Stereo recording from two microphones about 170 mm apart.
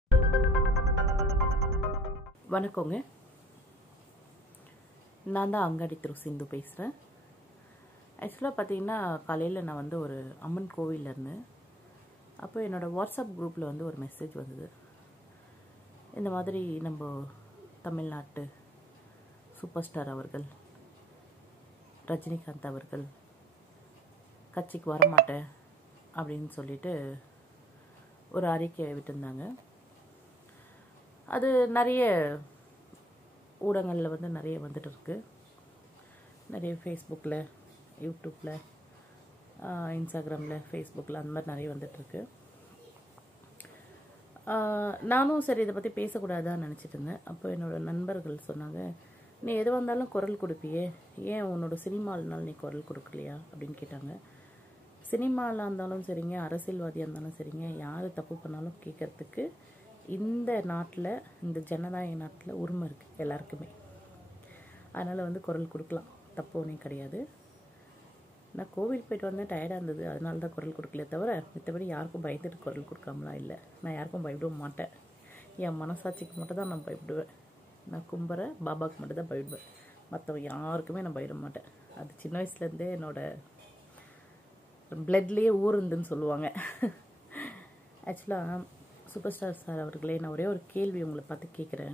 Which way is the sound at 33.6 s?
10° left (ahead or behind).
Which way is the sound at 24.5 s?
10° left (ahead or behind).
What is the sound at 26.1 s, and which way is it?
A woman's voice, 10° left (ahead or behind).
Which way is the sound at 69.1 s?
10° left (ahead or behind).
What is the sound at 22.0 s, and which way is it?
A woman's voice, 10° left (ahead or behind).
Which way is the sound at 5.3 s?
10° left (ahead or behind).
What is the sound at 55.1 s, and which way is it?
Speech, 10° left (ahead or behind).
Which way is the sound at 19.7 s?
10° left (ahead or behind).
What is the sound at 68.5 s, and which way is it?
Speech, 10° left (ahead or behind).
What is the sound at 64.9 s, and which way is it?
Speech, 10° left (ahead or behind).